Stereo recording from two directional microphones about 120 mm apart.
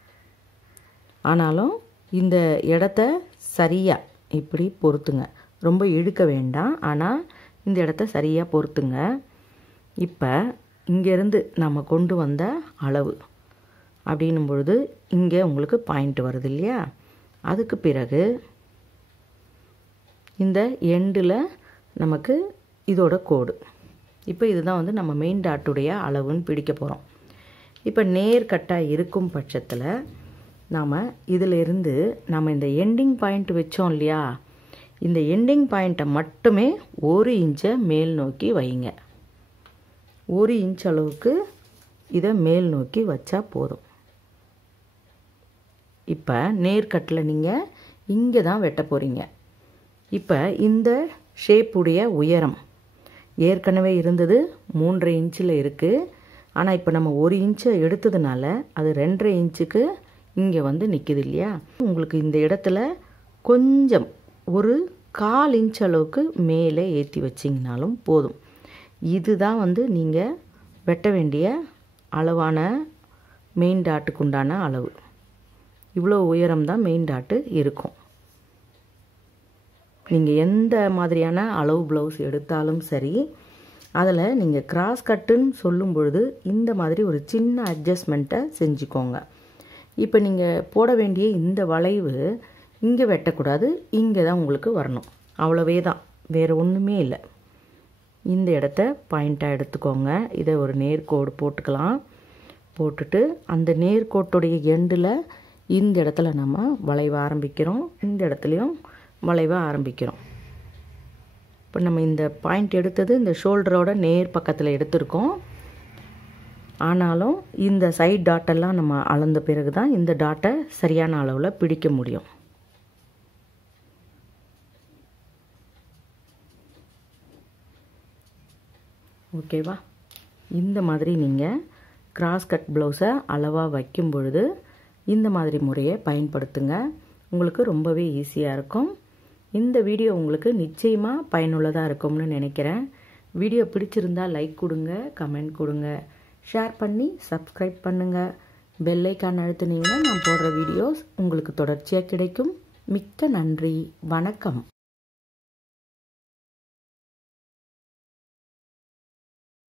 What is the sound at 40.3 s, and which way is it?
Speech, centre (ahead or behind).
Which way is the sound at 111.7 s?
Centre (ahead or behind).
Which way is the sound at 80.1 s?
15° right (ahead or behind).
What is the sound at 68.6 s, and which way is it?
A woman's voice, 5° right (ahead or behind).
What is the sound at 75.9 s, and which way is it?
Speech, 15° right (ahead or behind).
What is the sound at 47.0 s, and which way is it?
Speech, 20° left (ahead or behind).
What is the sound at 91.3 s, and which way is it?
Speech, 20° left (ahead or behind).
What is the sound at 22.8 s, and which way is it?
Speech, 25° right (ahead or behind).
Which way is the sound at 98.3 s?
15° right (ahead or behind).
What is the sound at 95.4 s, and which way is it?
Speech, 10° right (ahead or behind).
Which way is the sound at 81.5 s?
5° left (ahead or behind).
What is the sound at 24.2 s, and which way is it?
Speech, centre (ahead or behind).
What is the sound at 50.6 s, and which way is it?
Speech, 25° right (ahead or behind).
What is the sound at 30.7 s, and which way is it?
Speech, 25° left (ahead or behind).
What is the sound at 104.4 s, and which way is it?
A woman's voice, 25° left (ahead or behind).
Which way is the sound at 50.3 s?
10° right (ahead or behind).